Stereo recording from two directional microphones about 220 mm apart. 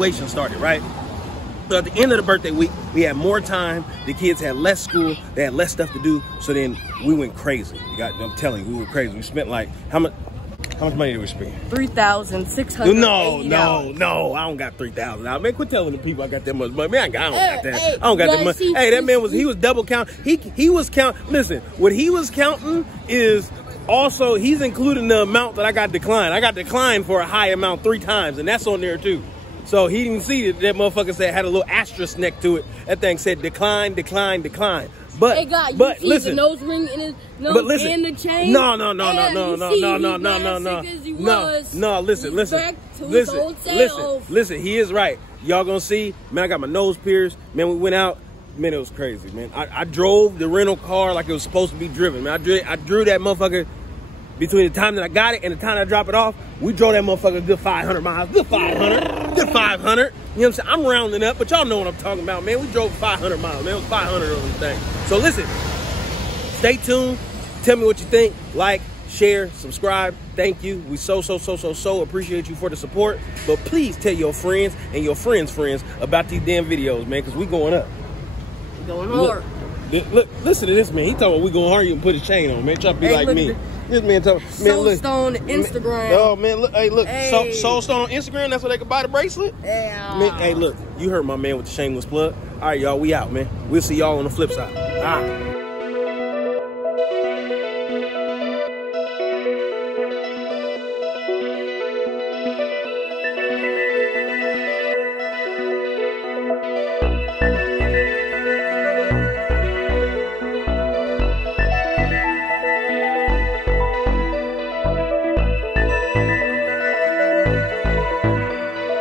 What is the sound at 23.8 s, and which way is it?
Speech, 10° right (ahead or behind).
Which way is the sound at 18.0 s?
5° right (ahead or behind).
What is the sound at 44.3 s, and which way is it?
Speech, 5° right (ahead or behind).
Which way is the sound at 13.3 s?
20° left (ahead or behind).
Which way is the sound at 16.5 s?
Centre (ahead or behind).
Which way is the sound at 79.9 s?
30° left (ahead or behind).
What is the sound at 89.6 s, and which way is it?
A man's voice, 15° left (ahead or behind).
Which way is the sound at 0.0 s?
Centre (ahead or behind).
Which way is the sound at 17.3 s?
25° right (ahead or behind).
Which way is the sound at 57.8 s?
15° left (ahead or behind).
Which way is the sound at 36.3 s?
25° right (ahead or behind).